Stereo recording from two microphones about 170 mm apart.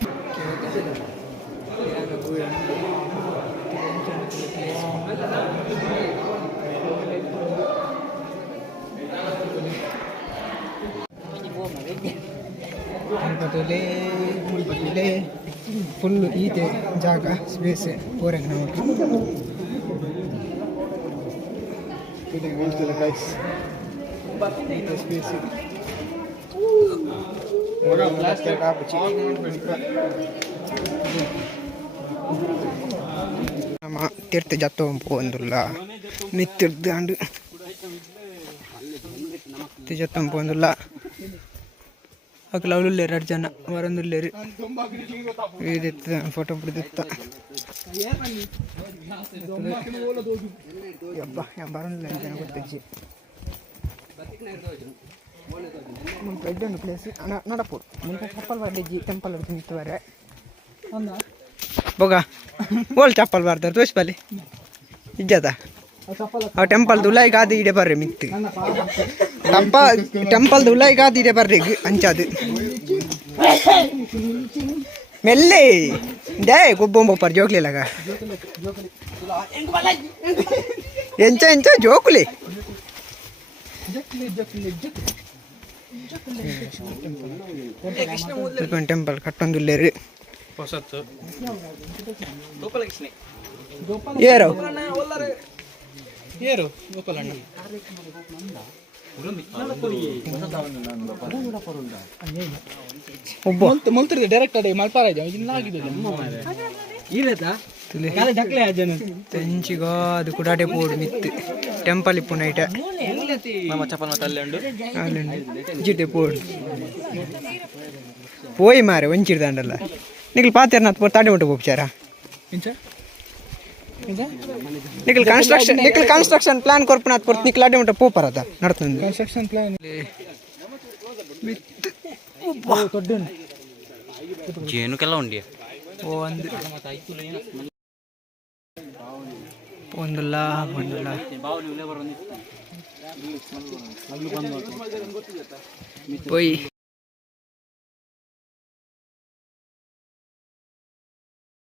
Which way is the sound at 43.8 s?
Centre (ahead or behind).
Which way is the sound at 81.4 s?
20° right (ahead or behind).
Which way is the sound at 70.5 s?
30° right (ahead or behind).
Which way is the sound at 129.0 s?
80° right.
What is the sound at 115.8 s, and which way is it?
Speech, 25° right (ahead or behind).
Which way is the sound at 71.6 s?
15° right (ahead or behind).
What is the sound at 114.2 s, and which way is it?
Speech, 35° right (ahead or behind).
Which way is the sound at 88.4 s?
15° right (ahead or behind).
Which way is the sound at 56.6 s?
20° right (ahead or behind).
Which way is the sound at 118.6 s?
10° right (ahead or behind).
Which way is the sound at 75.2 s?
10° right (ahead or behind).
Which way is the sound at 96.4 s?
60° right (ahead or behind).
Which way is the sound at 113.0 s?
80° right.